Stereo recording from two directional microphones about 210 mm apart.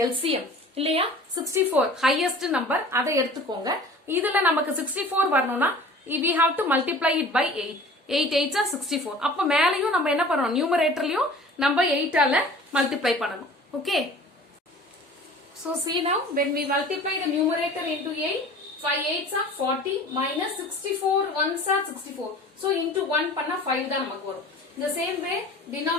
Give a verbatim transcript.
LCM இல்லையா sixty four highest number, அதை எடுத்துக்கோங்க. இதுல நமக்கு சிக்ஸ்டி ஃபோர் வரணும்னா we have to multiply it by eight. eight eights are sixty-four. அப்ப மேலையும் நம்ம என்ன பண்ணணும், நியூமரேட்டர்லயும் நம்ம eight ஆல மல்டிப்ளை பண்ணணும். Okay, so see now when we multiply the numerator into eight, five eights are forty minus sixty-four ones are sixty-four. So into one பண்ணா five தான் நமக்கு வரும். The same way denominator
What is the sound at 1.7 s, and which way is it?
A woman's voice, centre (ahead or behind).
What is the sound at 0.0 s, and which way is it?
A woman's voice, 25° right (ahead or behind).